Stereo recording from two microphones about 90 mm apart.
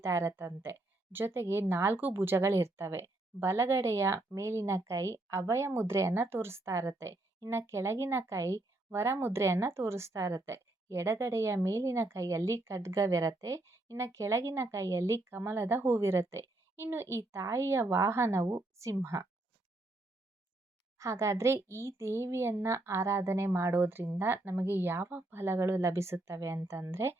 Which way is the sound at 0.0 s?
30° right (ahead or behind).